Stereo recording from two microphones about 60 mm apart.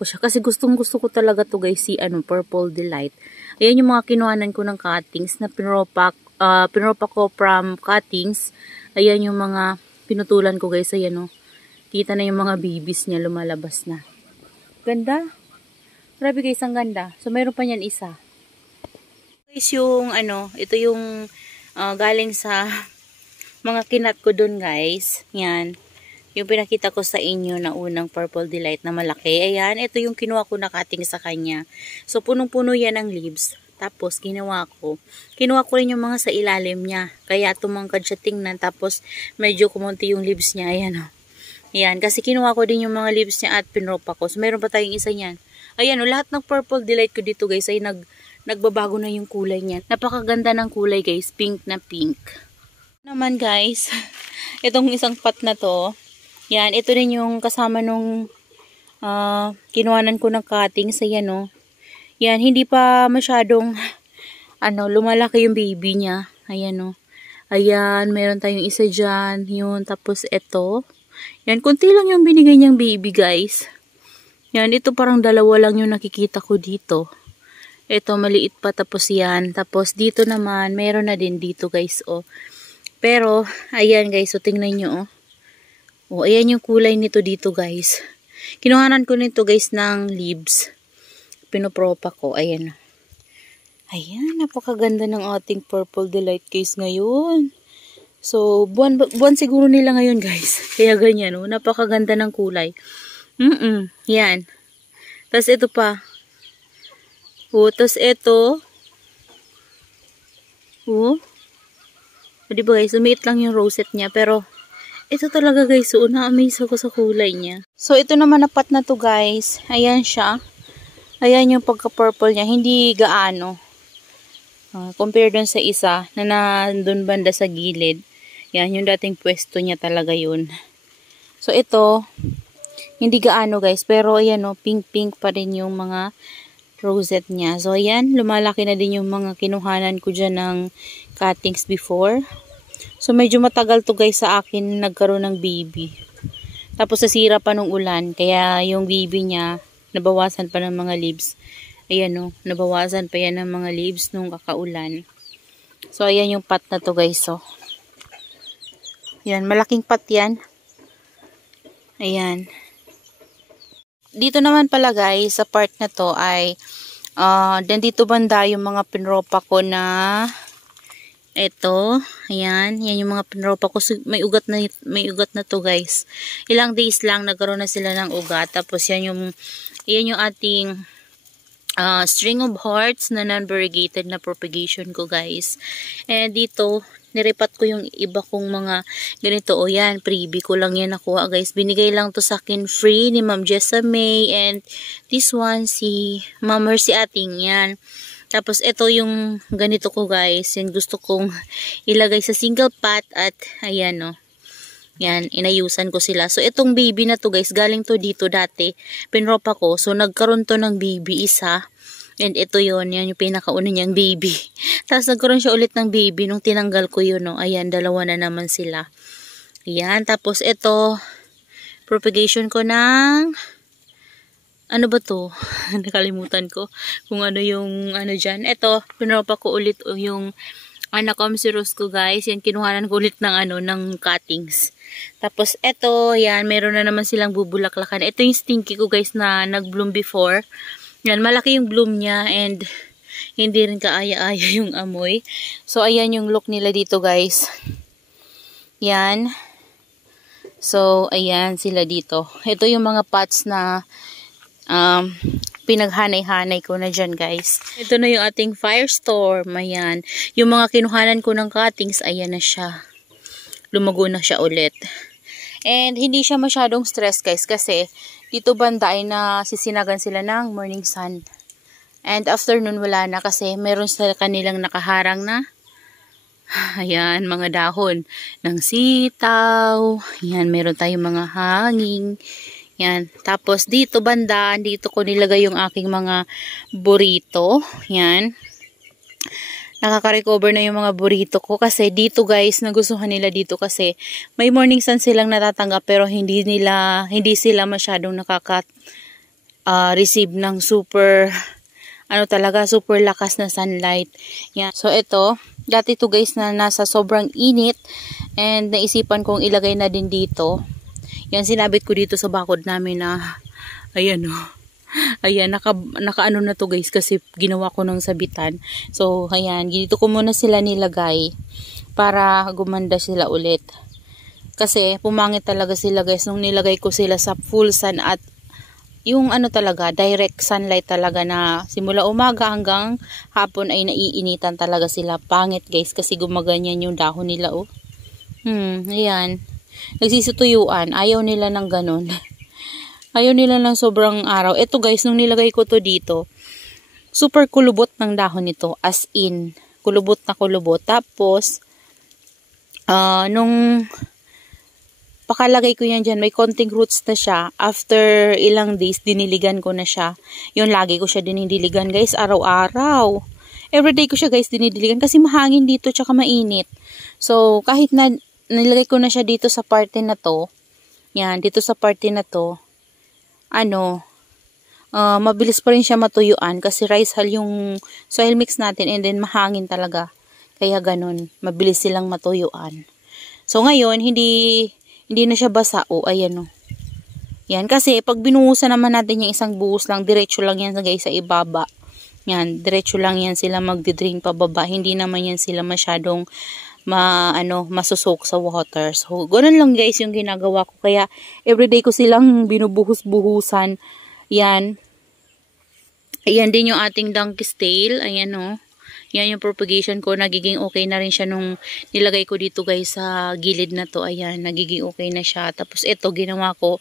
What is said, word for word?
ko siya. Kasi gustong gusto ko talaga to guys, si ano, Purple Delight. Ayan yung mga kinuhanan ko ng cuttings na pinropak, uh, pinropak ko from cuttings. Ayan yung mga pinutulan ko guys. Ayan o. Kita na yung mga babies niya lumalabas na. Ganda. Grabe guys, ang ganda. So mayroon pa niyan isa. Guys, yung ano, ito yung uh, galing sa mga kinat ko dun guys. Yan. Yung pinakita ko sa inyo na unang Purple Delight na malaki. Ayan, ito yung kinuha ko na cutting sa kanya. So, punong-puno yan ng leaves. Tapos, ginawa ko. Kinuha ko rin yung mga sa ilalim niya. Kaya tumangkad siya tingnan. Tapos, medyo kumunti yung leaves niya. Ayan o. Oh. Ayan, kasi kinuha ko din yung mga leaves niya at pinropa ko. So, meron pa tayong isa niyan. Ayan o, oh, lahat ng Purple Delight ko dito guys ay nag, nagbabago na yung kulay niya. Napakaganda ng kulay guys. Pink na pink. Naman guys, itong isang pot na to. Yan, ito din yung kasama nung uh, kinuhanan ko ng cutting sa yan, no. Yan, hindi pa masyadong ano, lumalaki yung baby niya. Ayan, no. Ayan, meron tayong isa dyan. Yun, tapos ito. Yan, kunti lang yung binigay niyang baby, guys. Yan, ito parang dalawa lang yung nakikita ko dito. Ito, maliit pa, tapos yan. Tapos dito naman, meron na din dito, guys, oh. Pero, ayan, guys, so tingnan nyo, oh. Oh, ayan yung kulay nito dito guys. Kinuhanan ko nito guys ng leaves. Pinopropa ko. Ayan. Ayan, napakaganda ng ating Purple Delight guys ngayon. So, buwan, buwan siguro nila ngayon guys. Kaya ganyan, oh. Napakaganda ng kulay. Mm-mm. Yan. Tapos ito pa. Oh, tapos ito. Oh. O, diba guys, umiit lang yung rosette niya. Pero, ito talaga guys, so na-amaze ako sa kulay niya. So ito naman na pot na to guys. Ayan siya. Ayan yung pagka-purple niya. Hindi gaano. Uh, compare dun sa isa na nandun banda sa gilid. Yan yung dating pwesto niya talaga yun. So ito, hindi gaano guys. Pero ayan o, pink-pink pa rin yung mga rosette niya. So ayan, lumalaki na din yung mga kinuhanan ko dyan ng cuttings before. So, medyo matagal to guys sa akin nagkaroon ng baby. Tapos, nasira pa nung ulan. Kaya, yung baby niya, nabawasan pa ng mga leaves. Ayan o, nabawasan pa yan ng mga leaves nung kakaulan. So, ayan yung pot na to guys. So, ayan, malaking pot yan. Ayan. Dito naman pala guys, sa part na to ay, uh, dito banda yung mga pinropa ko na ito, ayan, yan yung mga pinropa ko. May ugat na, may ugat na to guys. Ilang days lang nagkaroon na sila ng ugat. Tapos yan yung, yan yung ating uh, string of hearts na non-variegated na propagation ko guys. And dito, niripat ko yung iba kong mga ganito. O yan, freebie ko lang yan nakuha guys. Binigay lang to sa akin free ni Ma'am Jessa May. And this one, si Ma'am Mercy Ating, yan. Tapos, ito yung ganito ko guys. Yan, gusto kong ilagay sa single pot at, ayan o. Yan, inayusan ko sila. So, itong baby na to guys, galing to dito dati. Pinropa ko. So, nagkaroon to ng baby isa. And ito yun, yan yung pinakauna niyang baby. Tapos, nagkaroon siya ulit ng baby nung tinanggal ko yun o. Ayan, dalawa na naman sila. Ayan, tapos ito, propagation ko ng Ano ba to? Nakalimutan ko kung ano yung ano dyan. Eto, pinapa ko ulit yung Anacom Rose ko guys. Yan, kinuhanan ko ulit ng ano, ng cuttings. Tapos eto, yan, meron na naman silang bubulaklakan. Ito yung stinky ko guys na nag-bloom before. Yan, malaki yung bloom niya and hindi rin kaaya-aya yung amoy. So, ayan yung look nila dito guys. Yan. So, ayan sila dito. Ito yung mga pots na Um, pinaghanay-hanay ko na dyan guys. Ito na yung ating firestorm. Ayan. Yung mga kinuhanan ko ng cuttings, ayan na siya. Lumago na siya ulit. And hindi siya masyadong stress guys kasi dito banda ay nasisinagan sila ng morning sun. And afternoon wala na kasi meron sa kanilang nakaharang na ayan, mga dahon ng sitaw. Ayan, meron tayong mga hanging. Yan. Tapos dito banda, dito ko nilagay yung aking mga burrito. Yan. Nakaka-recover na yung mga burrito ko kasi dito guys, nagustuhan nila dito kasi may morning sun silang natatanggap pero hindi nila hindi sila masyadong nakaka-receive uh, ng super ano talaga, super lakas na sunlight. Yan. So ito, dati to guys na nasa sobrang init and naisipan kong ilagay na din dito. Yan, sinabit ko dito sa bakod namin na, ayan o, oh, ayan, naka, naka ano na to guys kasi ginawa ko ng sabitan. So, ayan, dito ko muna sila nilagay para gumanda sila ulit. Kasi, pumangit talaga sila guys nung nilagay ko sila sa full sun at yung ano talaga, direct sunlight talaga na simula umaga hanggang hapon ay naiinitan talaga sila. Pangit guys kasi gumaganyan yung dahon nila oh. Hmm, ayan. Nagsisituyuan. Ayaw nila ng ganun. Ayaw nila ng sobrang araw. Ito guys, nung nilagay ko to dito, super kulubot ng dahon nito. As in, kulubot na kulubot. Tapos, uh, nung pakalagay ko yan dyan, may konting roots na siya. After ilang days, diniligan ko na siya. Yun, lagi ko siya dinidiligan guys, araw-araw. Everyday ko siya guys dinidiligan kasi mahangin dito tsaka mainit. So, kahit na nilagay ko na siya dito sa parte na to. Yan, dito sa parte na to. Ano, uh, mabilis pa rin siya matuyuan kasi rice hull yung soil mix natin and then mahangin talaga. Kaya ganun, mabilis silang matuyuan. So ngayon, hindi hindi na siya basa. O, ayan o. Yan, kasi pag binuhusan naman natin yung isang buhos lang, diretso lang yan guys sa ibaba. Yan, diretso lang yan sila magdi-drain pababa. Hindi naman yan sila masyadong ma ano masusok sa water. So, ganoon lang guys yung ginagawa ko. Kaya everyday ko silang binubuhos-buhusan. Yan. Ayan din yung ating donkey's tail. Ayan oh. Yan yung propagation ko. Nagiging okay na rin siya nung nilagay ko dito guys sa gilid na to. Ayan, nagiging okay na siya. Tapos ito ginawa ko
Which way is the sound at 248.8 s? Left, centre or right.
Right.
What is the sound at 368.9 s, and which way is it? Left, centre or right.
Speech, right.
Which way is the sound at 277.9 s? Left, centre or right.
Right.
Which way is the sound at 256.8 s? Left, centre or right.
Centre.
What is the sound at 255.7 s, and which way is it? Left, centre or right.
Speech, centre.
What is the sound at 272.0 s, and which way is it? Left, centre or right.
A woman's voice, right.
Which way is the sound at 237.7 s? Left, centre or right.
Centre.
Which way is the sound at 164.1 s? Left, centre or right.
Right.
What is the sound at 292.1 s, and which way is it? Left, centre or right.
Speech, centre.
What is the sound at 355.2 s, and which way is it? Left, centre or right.
Speech, right.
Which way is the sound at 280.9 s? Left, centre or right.
Right.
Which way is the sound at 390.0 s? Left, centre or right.
Right.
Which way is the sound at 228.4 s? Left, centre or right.
Right.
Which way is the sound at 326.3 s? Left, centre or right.
Right.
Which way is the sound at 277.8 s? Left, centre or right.
Right.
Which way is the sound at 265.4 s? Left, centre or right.
Right.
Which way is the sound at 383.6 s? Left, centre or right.
Right.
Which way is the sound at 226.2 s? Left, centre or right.
Right.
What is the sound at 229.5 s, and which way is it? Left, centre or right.
Speech, centre.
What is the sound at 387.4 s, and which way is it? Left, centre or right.
Speech, right.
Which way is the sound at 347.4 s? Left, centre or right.
Right.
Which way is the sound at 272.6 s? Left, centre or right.
Centre.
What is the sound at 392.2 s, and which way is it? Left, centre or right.
Speech, right.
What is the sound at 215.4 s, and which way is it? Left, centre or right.
Speech, right.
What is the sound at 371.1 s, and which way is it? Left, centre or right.
Speech, right.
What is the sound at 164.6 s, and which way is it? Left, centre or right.
Speech, right.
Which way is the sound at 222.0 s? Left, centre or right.
Right.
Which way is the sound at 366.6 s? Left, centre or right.
Right.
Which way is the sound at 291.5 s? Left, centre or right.
Right.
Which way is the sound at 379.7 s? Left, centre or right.
Right.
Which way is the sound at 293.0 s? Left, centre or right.
Centre.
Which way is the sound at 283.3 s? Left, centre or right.
Right.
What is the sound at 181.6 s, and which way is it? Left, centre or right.
Speech, right.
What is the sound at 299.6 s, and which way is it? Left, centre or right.
Speech, right.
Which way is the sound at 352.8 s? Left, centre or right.
Right.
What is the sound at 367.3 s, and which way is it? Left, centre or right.
Speech, right.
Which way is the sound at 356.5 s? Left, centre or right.
Right.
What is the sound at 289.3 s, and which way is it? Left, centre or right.
Speech, right.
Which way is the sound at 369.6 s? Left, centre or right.
Right.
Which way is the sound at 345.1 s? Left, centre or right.
Right.